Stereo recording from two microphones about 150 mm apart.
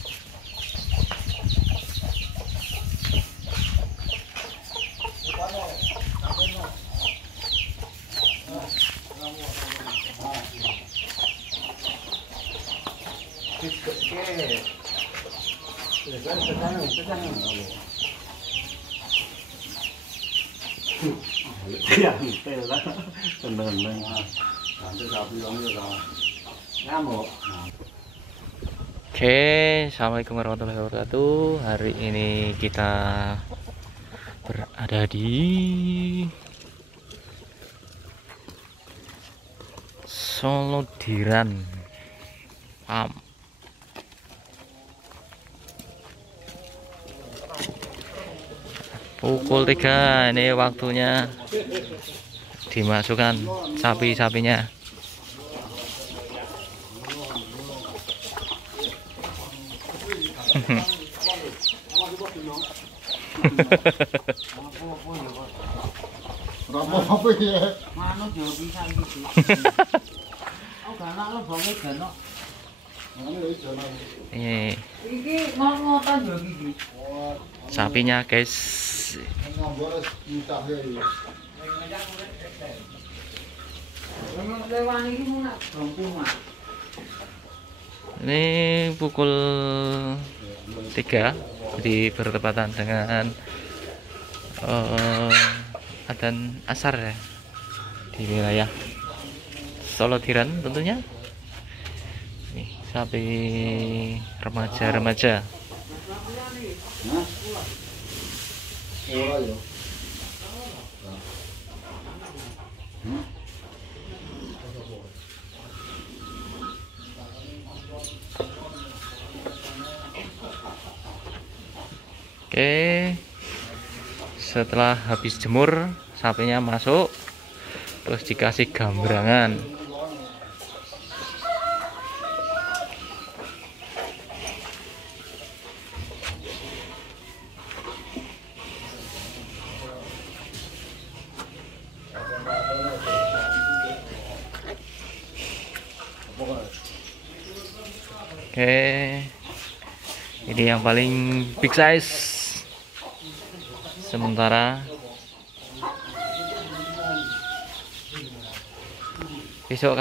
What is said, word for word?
Yang telah tenang-tenang. Nanti sapi orang juga ngamuk. Oke, assalamualaikum warahmatullahi wabarakatuh. Hari ini kita berada di Solodiran Farm. Pukul tiga ini waktunya dimasukkan sapi-sapinya. Ini sapinya guys. Ini pukul tiga, jadi bertepatan dengan uh, adzan asar ya di wilayah Solodiran tentunya. Nih sapi remaja-remaja. Oke, setelah habis jemur sapinya masuk, terus dikasih gambrangan. Oke, ini yang paling big size. Sementara besok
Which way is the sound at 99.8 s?
10° left (ahead or behind).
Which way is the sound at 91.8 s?
Centre (ahead or behind).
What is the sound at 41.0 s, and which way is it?
Speech, 15° left (ahead or behind).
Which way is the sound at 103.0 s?
5° right (ahead or behind).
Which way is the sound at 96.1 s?
Centre (ahead or behind).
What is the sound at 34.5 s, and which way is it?
Speech, 5° right (ahead or behind).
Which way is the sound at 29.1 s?
5° left (ahead or behind).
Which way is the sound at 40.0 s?
Centre (ahead or behind).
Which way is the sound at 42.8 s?
Centre (ahead or behind).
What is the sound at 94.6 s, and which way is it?
Speech, 5° right (ahead or behind).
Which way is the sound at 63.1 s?
Centre (ahead or behind).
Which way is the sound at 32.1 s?
15° left (ahead or behind).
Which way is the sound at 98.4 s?
5° right (ahead or behind).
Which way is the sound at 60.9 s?
50° left (ahead or behind).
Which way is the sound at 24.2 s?
65° left (ahead or behind).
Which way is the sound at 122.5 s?
Centre (ahead or behind).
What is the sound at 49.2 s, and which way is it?
Speech, 10° left (ahead or behind).